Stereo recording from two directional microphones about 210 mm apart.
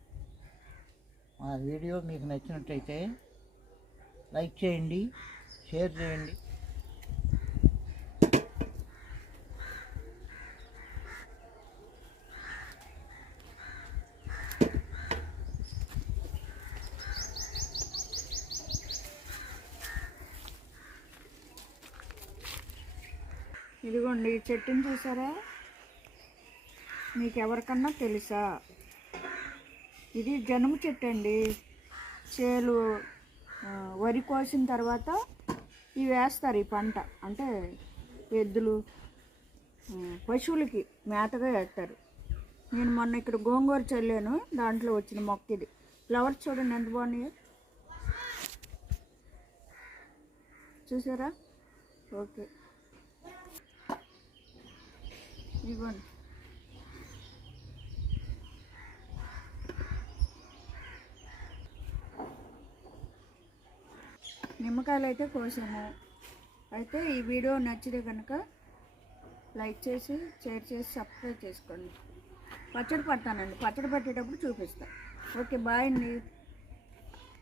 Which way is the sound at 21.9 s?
5° right (ahead or behind).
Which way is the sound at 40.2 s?
5° left (ahead or behind).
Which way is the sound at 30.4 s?
10° left (ahead or behind).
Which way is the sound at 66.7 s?
20° left (ahead or behind).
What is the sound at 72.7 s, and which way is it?
A woman's voice, 20° left (ahead or behind).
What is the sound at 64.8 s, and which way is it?
Speech, 20° left (ahead or behind).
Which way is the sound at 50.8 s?
5° left (ahead or behind).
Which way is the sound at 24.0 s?
Centre (ahead or behind).